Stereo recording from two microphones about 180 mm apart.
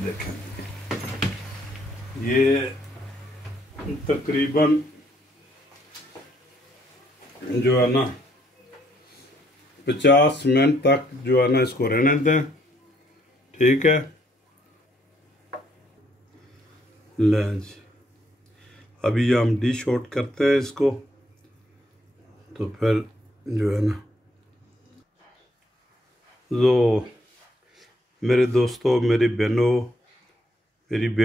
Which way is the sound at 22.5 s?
Centre (ahead or behind).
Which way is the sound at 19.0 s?
5° left (ahead or behind).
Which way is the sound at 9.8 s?
75° left (ahead or behind).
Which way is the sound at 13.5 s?
45° left (ahead or behind).